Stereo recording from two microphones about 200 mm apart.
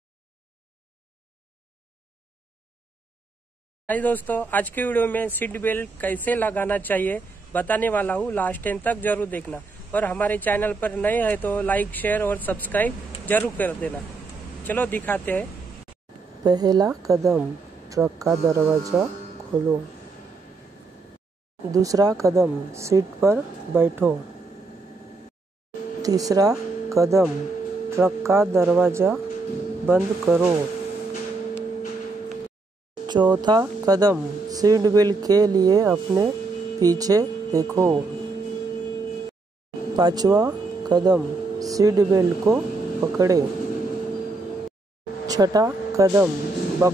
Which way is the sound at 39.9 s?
20° right (ahead or behind).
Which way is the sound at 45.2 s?
20° right (ahead or behind).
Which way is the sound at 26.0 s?
15° right (ahead or behind).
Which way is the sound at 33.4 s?
20° right (ahead or behind).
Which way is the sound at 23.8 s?
10° right (ahead or behind).